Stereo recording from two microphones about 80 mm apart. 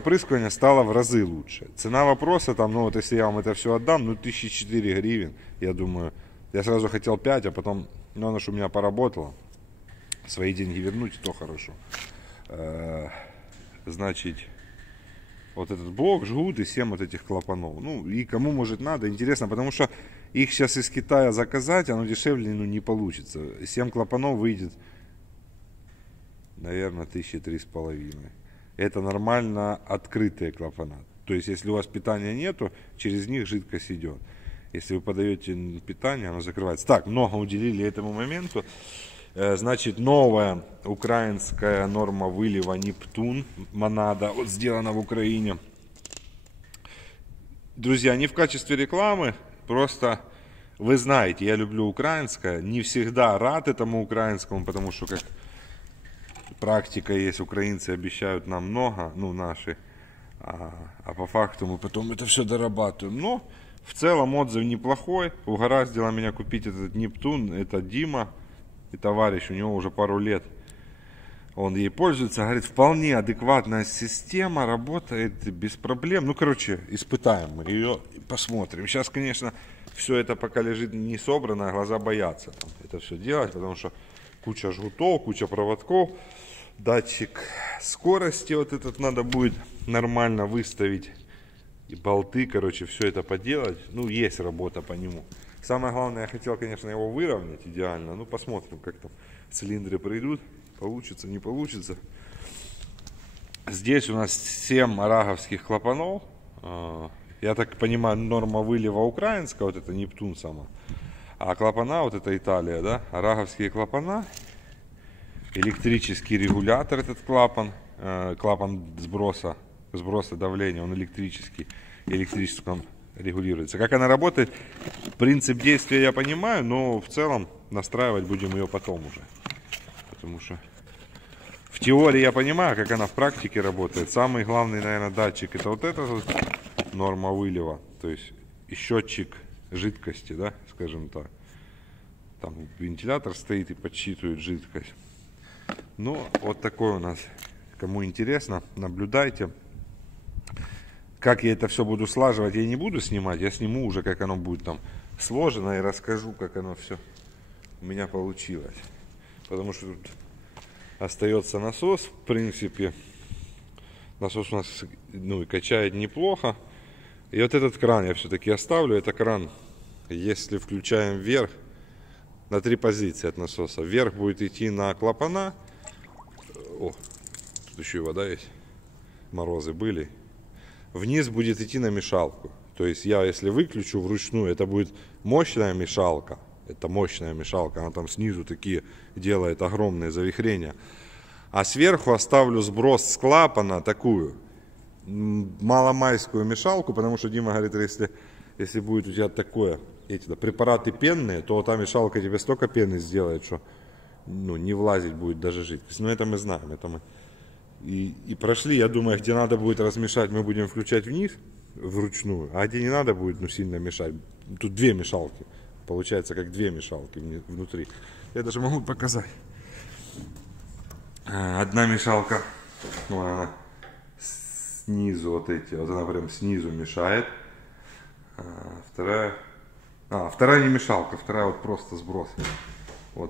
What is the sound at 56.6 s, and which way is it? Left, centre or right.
Speech, left.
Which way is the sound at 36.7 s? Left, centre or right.
Left.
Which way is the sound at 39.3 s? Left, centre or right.
Centre.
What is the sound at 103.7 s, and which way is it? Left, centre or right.
A man's voice, centre.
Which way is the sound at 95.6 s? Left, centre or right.
Left.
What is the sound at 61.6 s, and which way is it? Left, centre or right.
Speech, left.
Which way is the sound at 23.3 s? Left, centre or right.
Left.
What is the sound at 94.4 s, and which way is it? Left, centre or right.
Speech, centre.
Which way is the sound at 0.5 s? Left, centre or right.
Left.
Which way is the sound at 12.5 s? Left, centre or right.
Left.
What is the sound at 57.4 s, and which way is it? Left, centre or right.
Speech, left.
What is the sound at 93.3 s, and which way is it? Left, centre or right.
Speech, left.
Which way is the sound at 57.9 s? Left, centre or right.
Centre.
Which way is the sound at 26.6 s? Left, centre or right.
Left.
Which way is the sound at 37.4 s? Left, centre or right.
Centre.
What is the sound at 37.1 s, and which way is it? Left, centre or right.
Speech, centre.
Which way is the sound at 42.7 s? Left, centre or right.
Centre.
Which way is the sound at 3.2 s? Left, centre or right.
Left.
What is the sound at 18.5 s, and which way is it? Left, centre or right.
Speech, left.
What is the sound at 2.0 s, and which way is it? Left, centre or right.
A man's voice, left.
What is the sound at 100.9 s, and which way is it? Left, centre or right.
Speech, left.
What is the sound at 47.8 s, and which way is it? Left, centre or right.
A man's voice, centre.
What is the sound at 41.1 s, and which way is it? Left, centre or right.
Speech, centre.